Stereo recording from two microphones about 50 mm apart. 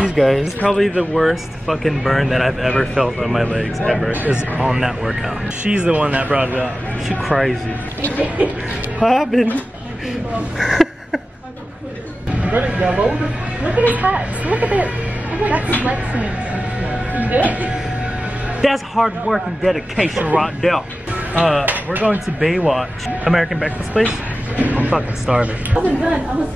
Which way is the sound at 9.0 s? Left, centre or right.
Centre.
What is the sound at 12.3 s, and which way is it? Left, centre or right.
Speech, right.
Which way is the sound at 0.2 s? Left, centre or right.
Centre.